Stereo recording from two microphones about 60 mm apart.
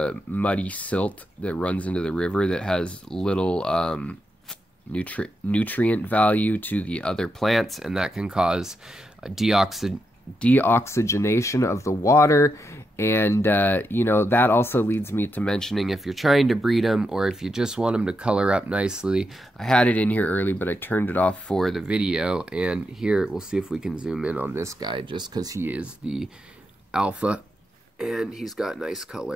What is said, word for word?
a muddy silt that runs into the river that has little um, nutri nutrient value to the other plants, and that can cause deoxy deoxygenation of the water. And, uh, you know, that also leads me to mentioning, if you're trying to breed them or if you just want them to color up nicely, I had it in here early, but I turned it off for the video. And here, we'll see if we can zoom in on this guy, just because he is the alpha and he's got nice color.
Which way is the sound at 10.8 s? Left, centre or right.
Left.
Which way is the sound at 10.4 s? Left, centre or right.
Left.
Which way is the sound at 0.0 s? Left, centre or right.
Left.